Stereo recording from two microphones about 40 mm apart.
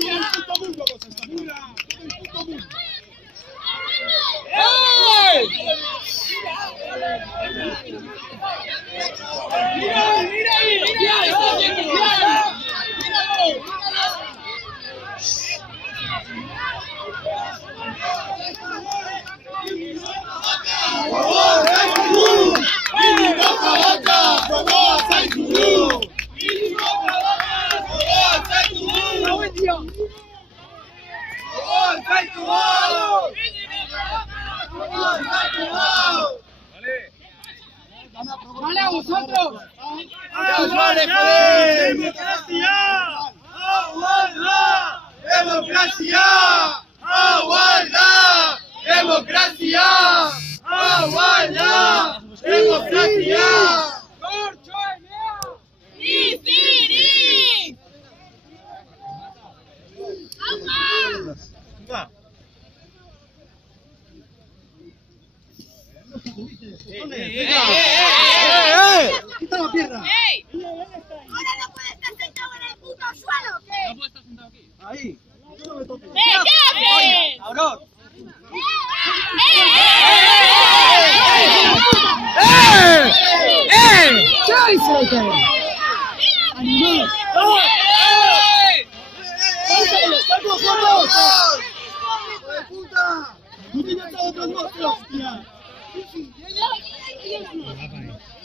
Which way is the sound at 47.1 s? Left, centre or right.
Centre.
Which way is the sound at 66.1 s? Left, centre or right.
Left.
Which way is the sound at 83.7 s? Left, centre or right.
Left.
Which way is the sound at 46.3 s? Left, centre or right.
Centre.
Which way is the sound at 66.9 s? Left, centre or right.
Centre.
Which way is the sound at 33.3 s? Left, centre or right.
Centre.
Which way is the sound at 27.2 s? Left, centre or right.
Centre.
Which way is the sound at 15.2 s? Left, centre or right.
Left.